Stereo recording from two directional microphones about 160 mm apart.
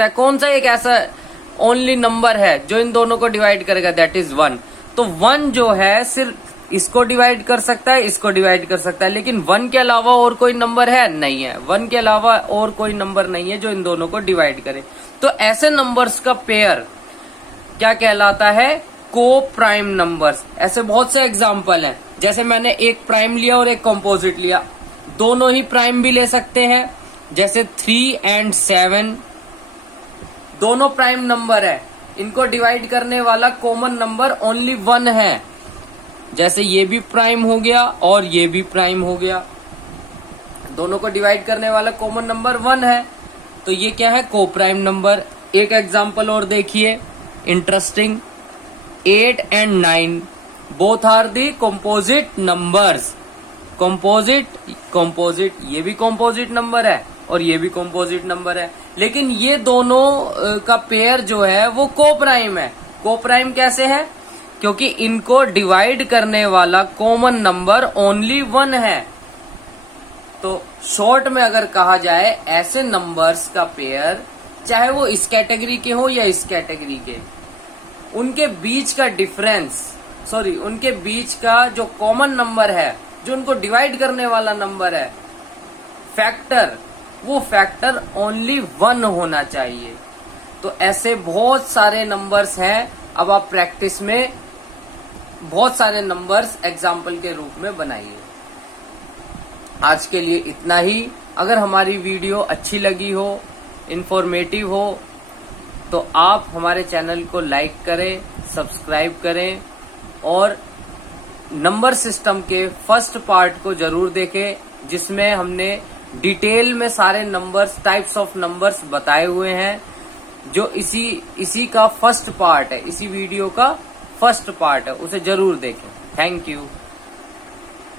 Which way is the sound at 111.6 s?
15° right (ahead or behind).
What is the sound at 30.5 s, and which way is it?
Speech, 20° right (ahead or behind).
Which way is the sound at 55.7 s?
10° right (ahead or behind).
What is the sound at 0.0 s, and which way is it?
A man's voice, centre (ahead or behind).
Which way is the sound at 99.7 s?
20° right (ahead or behind).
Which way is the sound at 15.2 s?
Centre (ahead or behind).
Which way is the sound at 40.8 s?
20° right (ahead or behind).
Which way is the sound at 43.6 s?
35° right (ahead or behind).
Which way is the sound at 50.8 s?
30° right (ahead or behind).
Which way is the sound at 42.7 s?
15° right (ahead or behind).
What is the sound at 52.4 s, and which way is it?
Speech, 40° right (ahead or behind).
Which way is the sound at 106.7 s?
10° right (ahead or behind).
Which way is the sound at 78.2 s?
15° right (ahead or behind).